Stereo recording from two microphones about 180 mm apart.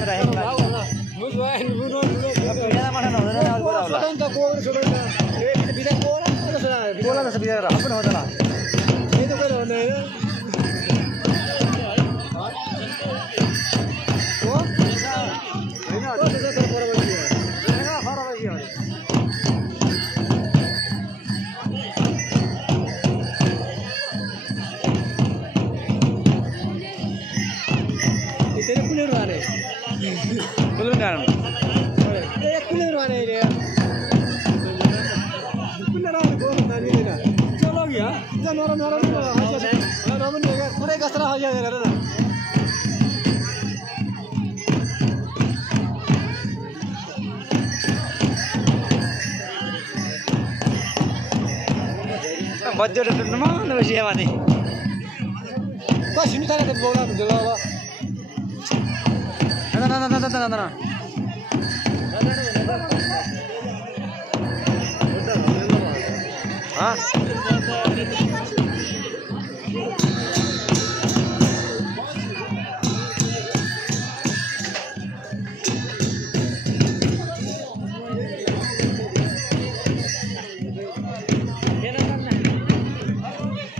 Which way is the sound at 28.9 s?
40° right (ahead or behind).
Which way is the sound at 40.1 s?
25° right (ahead or behind).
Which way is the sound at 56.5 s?
30° right (ahead or behind).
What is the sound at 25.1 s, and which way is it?
Music, 25° right (ahead or behind).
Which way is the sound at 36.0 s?
40° right (ahead or behind).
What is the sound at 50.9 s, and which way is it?
Music, 25° right (ahead or behind).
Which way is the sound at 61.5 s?
45° right (ahead or behind).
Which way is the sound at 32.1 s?
35° right (ahead or behind).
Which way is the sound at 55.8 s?
35° right (ahead or behind).